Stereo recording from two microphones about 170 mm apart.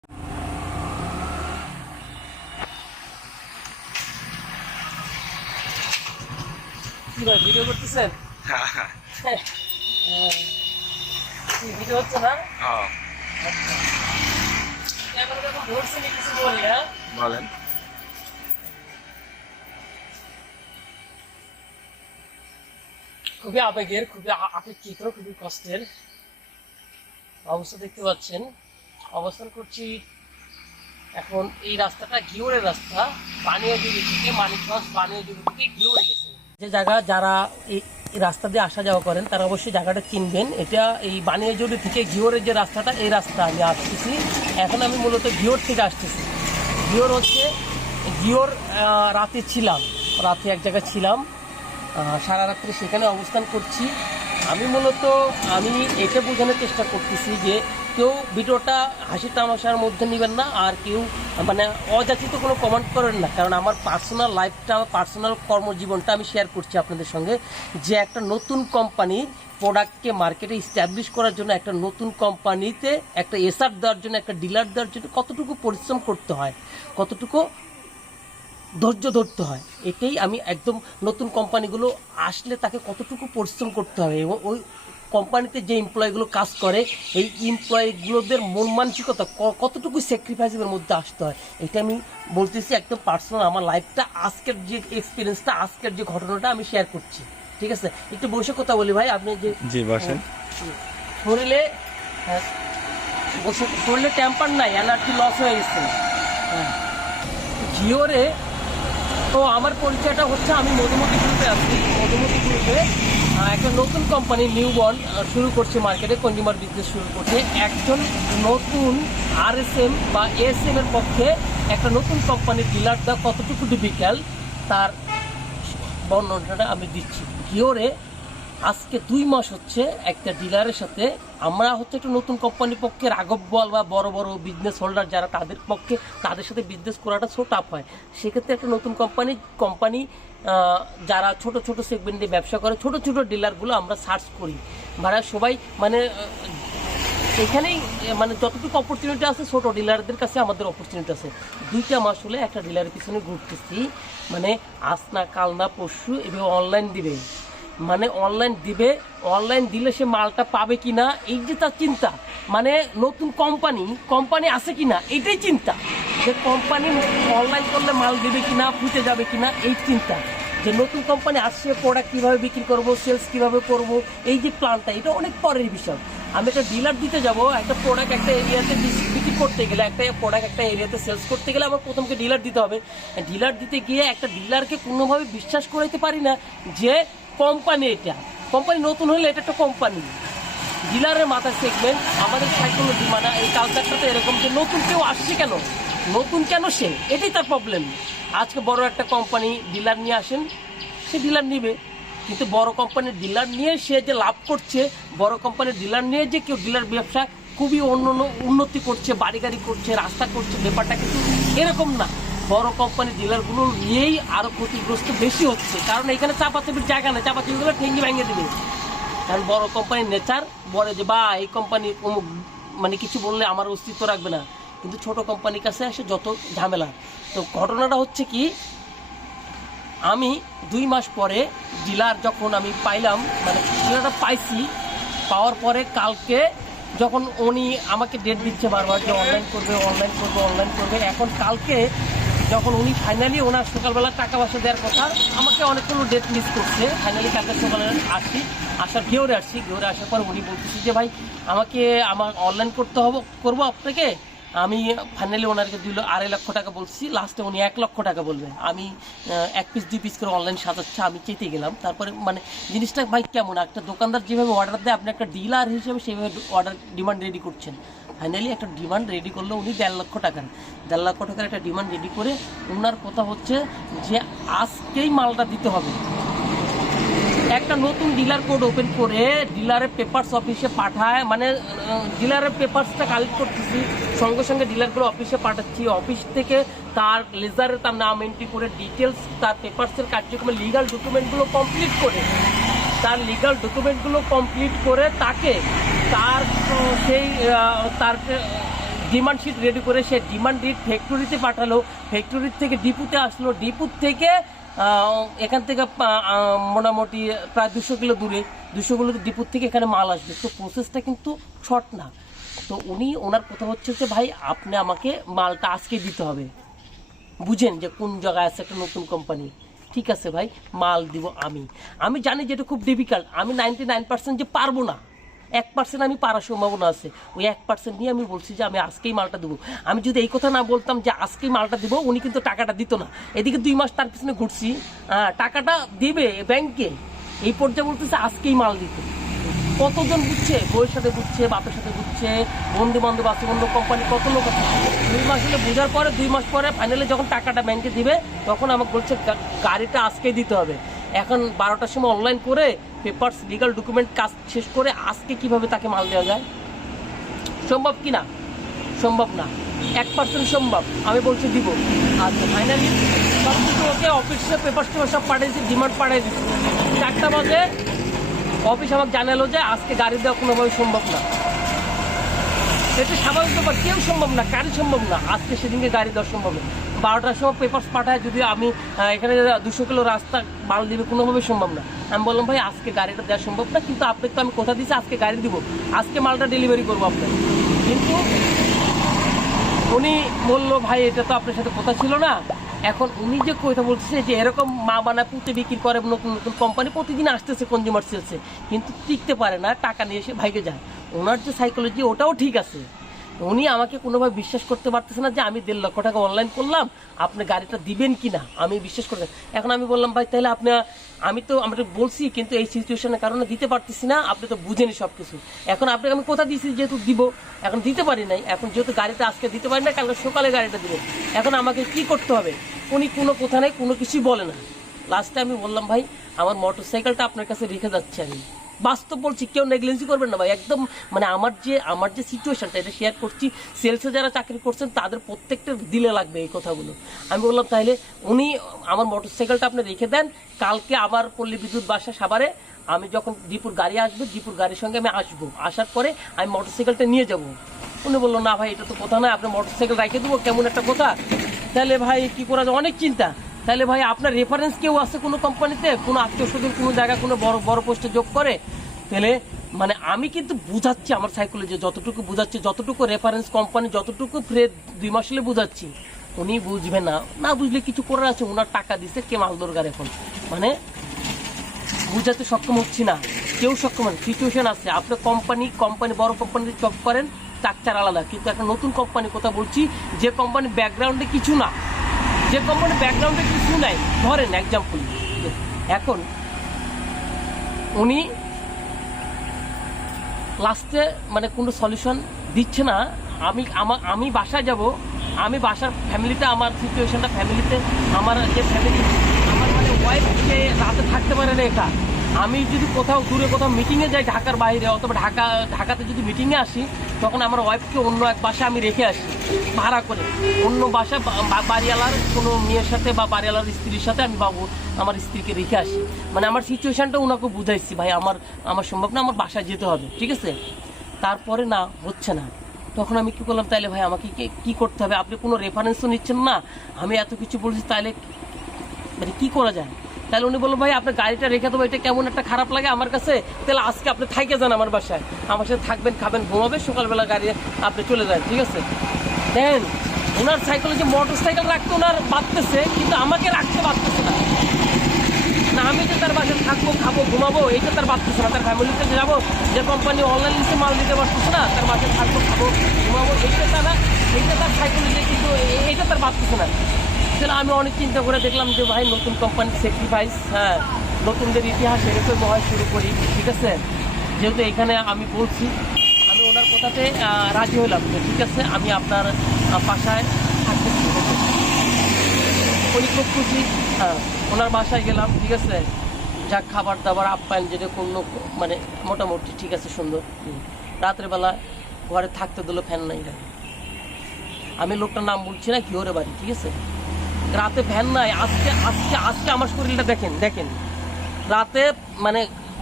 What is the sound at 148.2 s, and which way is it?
Speech, 5° right (ahead or behind).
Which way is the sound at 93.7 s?
20° right (ahead or behind).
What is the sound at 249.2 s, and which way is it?
Speech, 10° right (ahead or behind).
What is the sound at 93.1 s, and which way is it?
Speech, 30° right (ahead or behind).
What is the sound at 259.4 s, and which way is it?
Speech, centre (ahead or behind).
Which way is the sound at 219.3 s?
5° right (ahead or behind).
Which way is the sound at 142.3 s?
5° right (ahead or behind).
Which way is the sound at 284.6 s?
Centre (ahead or behind).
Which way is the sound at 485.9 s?
5° right (ahead or behind).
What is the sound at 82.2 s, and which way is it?
Speech, 35° right (ahead or behind).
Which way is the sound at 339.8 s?
Centre (ahead or behind).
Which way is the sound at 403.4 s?
5° right (ahead or behind).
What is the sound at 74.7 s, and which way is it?
A woman's voice, 30° right (ahead or behind).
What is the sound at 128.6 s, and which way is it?
Speech, 35° right (ahead or behind).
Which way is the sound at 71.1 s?
Centre (ahead or behind).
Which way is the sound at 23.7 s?
30° right (ahead or behind).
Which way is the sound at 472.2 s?
5° right (ahead or behind).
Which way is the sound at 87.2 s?
30° right (ahead or behind).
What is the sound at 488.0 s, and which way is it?
Speech, 5° right (ahead or behind).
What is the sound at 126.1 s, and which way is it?
A man's voice, 5° right (ahead or behind).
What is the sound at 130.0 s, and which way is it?
A man's voice, 5° right (ahead or behind).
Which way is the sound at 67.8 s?
5° right (ahead or behind).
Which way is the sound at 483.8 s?
5° right (ahead or behind).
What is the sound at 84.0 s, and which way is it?
Speech, centre (ahead or behind).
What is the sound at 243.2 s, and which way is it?
Speech, 10° right (ahead or behind).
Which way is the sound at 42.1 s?
10° right (ahead or behind).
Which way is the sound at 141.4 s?
25° right (ahead or behind).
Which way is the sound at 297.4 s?
10° right (ahead or behind).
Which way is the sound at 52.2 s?
20° right (ahead or behind).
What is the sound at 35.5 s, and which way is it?
Speech, centre (ahead or behind).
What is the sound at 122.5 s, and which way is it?
Speech, 10° right (ahead or behind).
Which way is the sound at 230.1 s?
Centre (ahead or behind).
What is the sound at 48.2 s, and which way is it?
Speech, 15° right (ahead or behind).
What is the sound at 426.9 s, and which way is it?
A man's voice, centre (ahead or behind).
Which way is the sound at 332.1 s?
5° right (ahead or behind).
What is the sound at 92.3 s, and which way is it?
Speech, 10° right (ahead or behind).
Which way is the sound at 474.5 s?
5° right (ahead or behind).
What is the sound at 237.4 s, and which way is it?
Speech, centre (ahead or behind).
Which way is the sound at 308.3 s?
5° right (ahead or behind).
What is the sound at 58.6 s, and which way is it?
Speech, 10° right (ahead or behind).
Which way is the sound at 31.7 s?
30° right (ahead or behind).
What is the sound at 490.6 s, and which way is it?
Speech, 5° right (ahead or behind).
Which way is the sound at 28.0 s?
30° right (ahead or behind).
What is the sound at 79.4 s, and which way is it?
Speech, centre (ahead or behind).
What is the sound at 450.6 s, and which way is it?
Speech, centre (ahead or behind).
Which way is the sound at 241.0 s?
15° right (ahead or behind).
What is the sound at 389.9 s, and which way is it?
Speech, 5° right (ahead or behind).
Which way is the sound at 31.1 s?
10° right (ahead or behind).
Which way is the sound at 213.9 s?
Centre (ahead or behind).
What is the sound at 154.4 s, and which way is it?
Speech, 5° right (ahead or behind).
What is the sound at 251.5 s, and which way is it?
Speech, 5° right (ahead or behind).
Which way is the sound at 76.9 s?
Centre (ahead or behind).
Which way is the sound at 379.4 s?
5° right (ahead or behind).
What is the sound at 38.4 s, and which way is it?
Speech, 15° right (ahead or behind).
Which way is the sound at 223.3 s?
10° right (ahead or behind).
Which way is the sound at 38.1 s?
Centre (ahead or behind).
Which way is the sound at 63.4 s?
5° right (ahead or behind).